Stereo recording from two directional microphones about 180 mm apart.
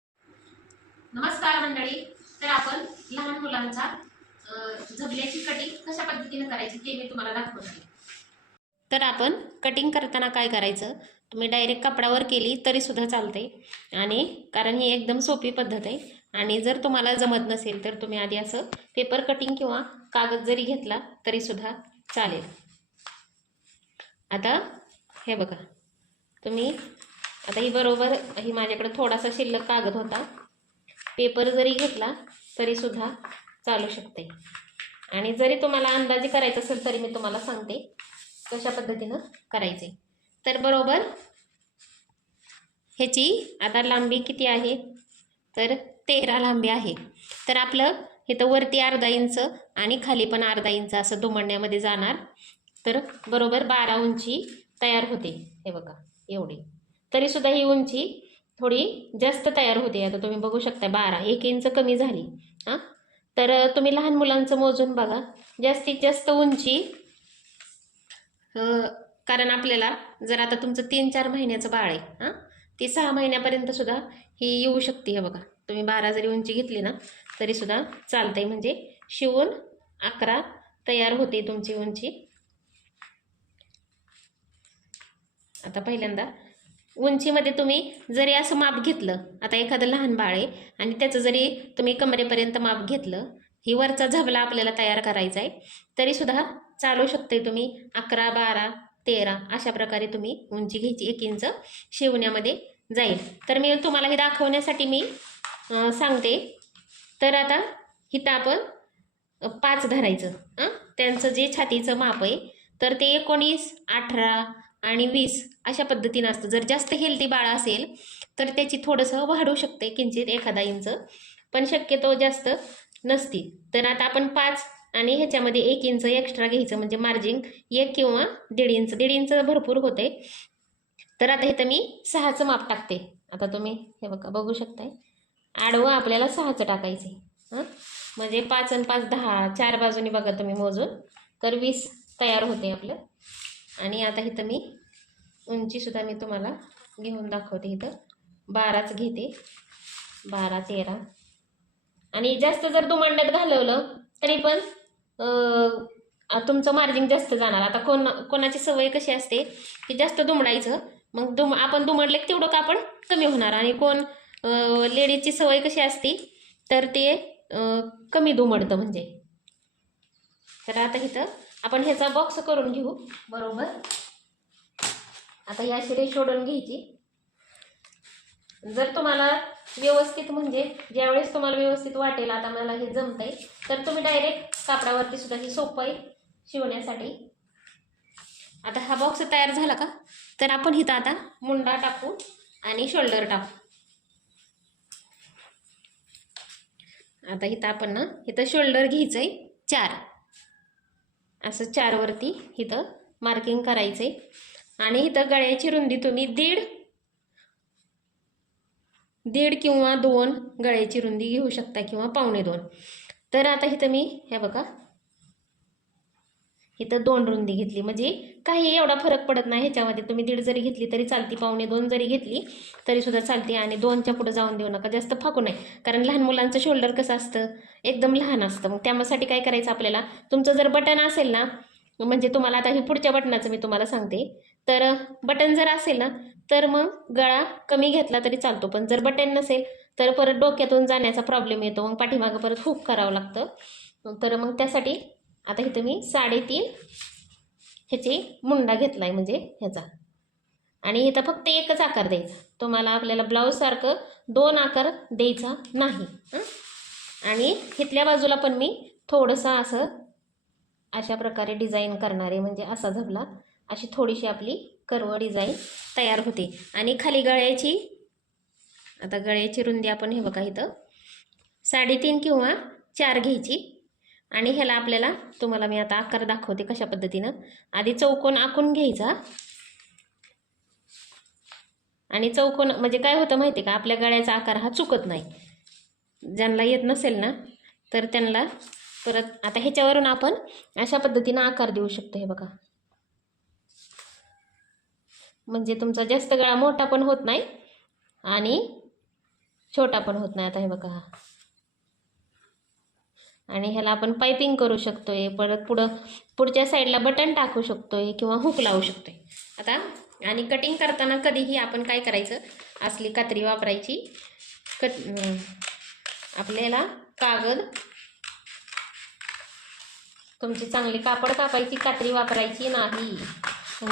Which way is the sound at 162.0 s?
40° right (ahead or behind).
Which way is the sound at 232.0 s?
40° right (ahead or behind).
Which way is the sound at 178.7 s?
20° right (ahead or behind).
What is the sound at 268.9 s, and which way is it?
A woman's voice, 50° right (ahead or behind).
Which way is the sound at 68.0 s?
50° right (ahead or behind).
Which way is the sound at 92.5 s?
45° right (ahead or behind).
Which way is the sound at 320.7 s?
25° right (ahead or behind).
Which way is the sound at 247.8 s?
35° right (ahead or behind).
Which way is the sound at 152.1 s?
30° right (ahead or behind).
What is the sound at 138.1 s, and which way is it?
A woman's voice, 35° right (ahead or behind).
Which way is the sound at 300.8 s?
30° right (ahead or behind).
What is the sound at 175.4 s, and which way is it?
A woman's voice, 20° right (ahead or behind).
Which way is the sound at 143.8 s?
45° right (ahead or behind).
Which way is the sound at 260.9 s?
35° right (ahead or behind).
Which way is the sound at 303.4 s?
35° right (ahead or behind).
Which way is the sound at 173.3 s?
15° right (ahead or behind).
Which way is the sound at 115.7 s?
45° right (ahead or behind).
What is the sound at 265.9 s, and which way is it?
A woman's voice, 40° right (ahead or behind).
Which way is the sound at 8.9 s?
40° right (ahead or behind).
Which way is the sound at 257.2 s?
40° right (ahead or behind).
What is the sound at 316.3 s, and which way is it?
A woman's voice, 40° right (ahead or behind).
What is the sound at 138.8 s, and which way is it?
A woman's voice, 40° right (ahead or behind).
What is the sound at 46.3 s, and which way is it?
A woman's voice, 40° right (ahead or behind).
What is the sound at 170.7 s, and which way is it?
A woman's voice, 40° right (ahead or behind).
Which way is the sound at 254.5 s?
35° right (ahead or behind).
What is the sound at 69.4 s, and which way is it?
A woman's voice, 45° right (ahead or behind).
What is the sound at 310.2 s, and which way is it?
A woman's voice, 50° right (ahead or behind).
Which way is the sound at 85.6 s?
45° right (ahead or behind).